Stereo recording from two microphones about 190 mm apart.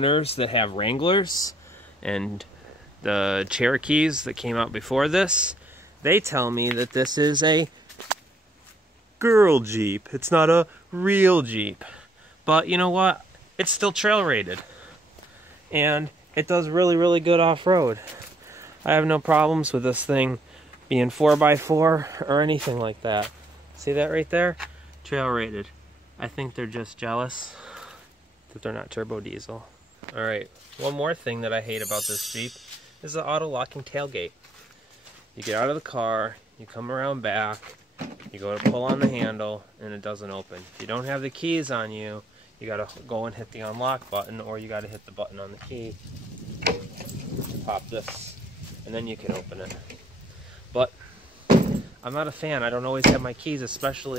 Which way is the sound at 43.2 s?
5° right (ahead or behind).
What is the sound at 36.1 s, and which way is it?
Speech, 10° right (ahead or behind).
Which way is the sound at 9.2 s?
15° right (ahead or behind).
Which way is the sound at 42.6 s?
20° right (ahead or behind).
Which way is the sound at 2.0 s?
5° left (ahead or behind).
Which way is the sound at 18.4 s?
15° right (ahead or behind).